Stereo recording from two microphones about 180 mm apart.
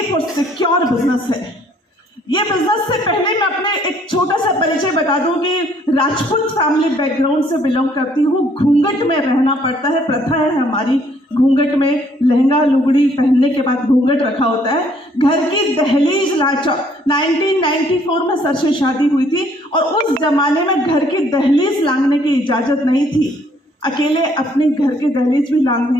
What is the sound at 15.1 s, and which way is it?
A woman's voice, 25° left (ahead or behind).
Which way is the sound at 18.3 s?
25° left (ahead or behind).